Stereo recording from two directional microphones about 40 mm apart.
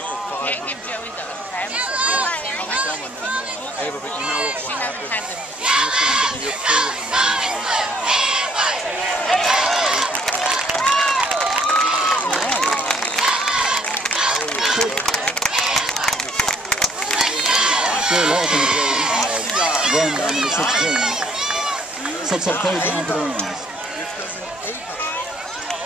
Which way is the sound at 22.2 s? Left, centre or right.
Centre.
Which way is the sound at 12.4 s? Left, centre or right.
Left.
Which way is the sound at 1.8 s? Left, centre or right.
Right.